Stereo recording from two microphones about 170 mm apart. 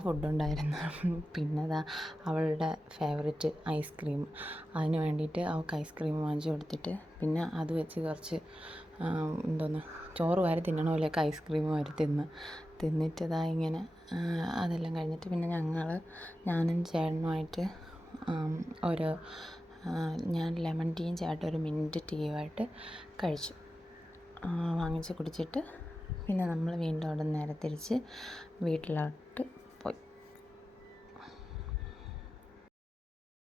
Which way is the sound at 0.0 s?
5° right (ahead or behind).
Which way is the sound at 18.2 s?
25° right (ahead or behind).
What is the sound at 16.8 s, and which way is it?
Speech, 5° right (ahead or behind).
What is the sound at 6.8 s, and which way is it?
Speech, 10° left (ahead or behind).